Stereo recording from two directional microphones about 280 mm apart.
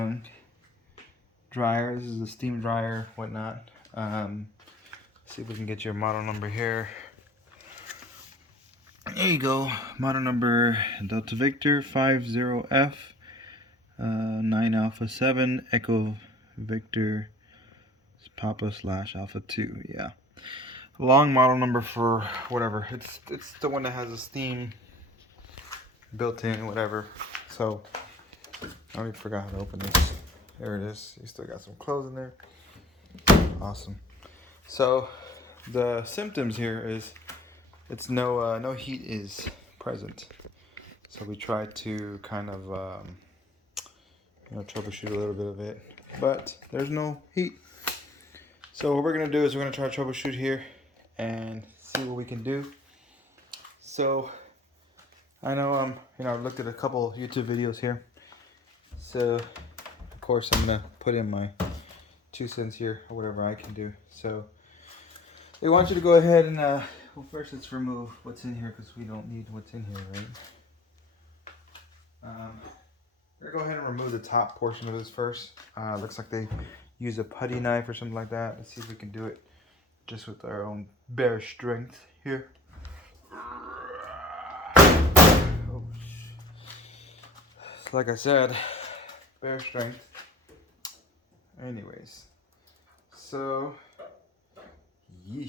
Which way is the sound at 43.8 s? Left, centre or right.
Centre.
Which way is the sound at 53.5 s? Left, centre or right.
Right.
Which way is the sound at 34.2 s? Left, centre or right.
Centre.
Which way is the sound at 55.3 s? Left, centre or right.
Centre.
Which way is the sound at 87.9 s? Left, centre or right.
Left.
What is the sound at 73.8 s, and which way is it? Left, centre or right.
Speech, left.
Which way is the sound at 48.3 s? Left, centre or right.
Centre.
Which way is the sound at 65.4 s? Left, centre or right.
Centre.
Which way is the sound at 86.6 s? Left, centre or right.
Left.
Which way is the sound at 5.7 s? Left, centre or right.
Left.